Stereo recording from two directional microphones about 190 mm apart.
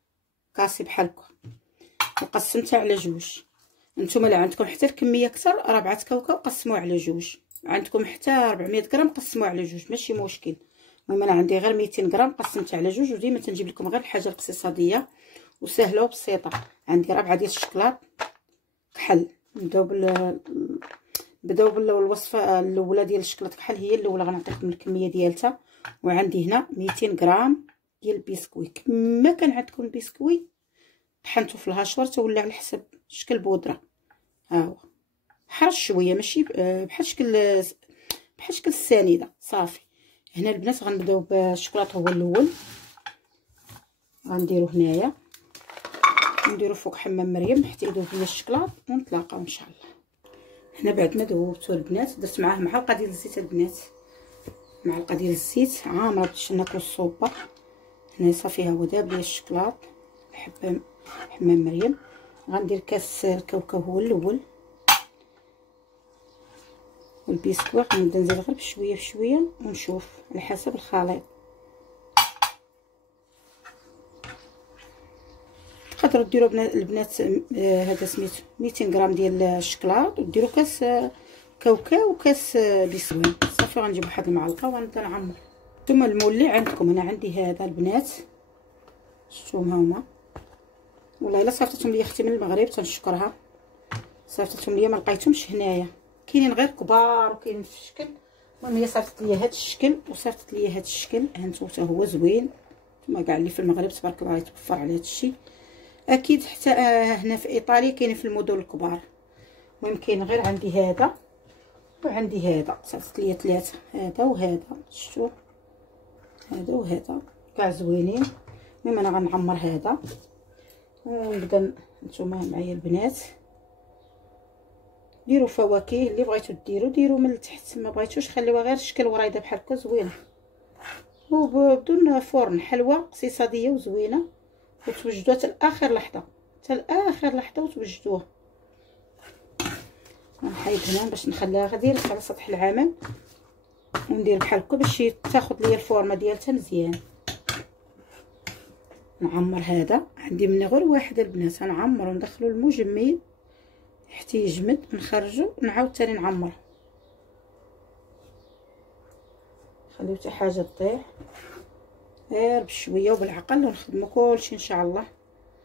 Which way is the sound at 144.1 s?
35° left (ahead or behind).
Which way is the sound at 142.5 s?
40° left (ahead or behind).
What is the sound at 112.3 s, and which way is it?
Speech, 35° left (ahead or behind).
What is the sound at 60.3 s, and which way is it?
Speech, 45° left (ahead or behind).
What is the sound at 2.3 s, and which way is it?
Speech, 40° left (ahead or behind).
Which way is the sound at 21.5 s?
45° left (ahead or behind).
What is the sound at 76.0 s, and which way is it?
Speech, 45° left (ahead or behind).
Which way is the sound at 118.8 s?
40° left (ahead or behind).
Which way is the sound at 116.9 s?
45° left (ahead or behind).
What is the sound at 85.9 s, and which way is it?
Speech, 45° left (ahead or behind).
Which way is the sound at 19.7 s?
45° left (ahead or behind).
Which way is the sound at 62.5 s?
25° left (ahead or behind).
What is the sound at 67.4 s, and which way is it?
Speech, 40° left (ahead or behind).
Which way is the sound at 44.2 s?
40° left (ahead or behind).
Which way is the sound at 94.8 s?
40° left (ahead or behind).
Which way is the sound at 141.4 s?
40° left (ahead or behind).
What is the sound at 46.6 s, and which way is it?
Speech, 45° left (ahead or behind).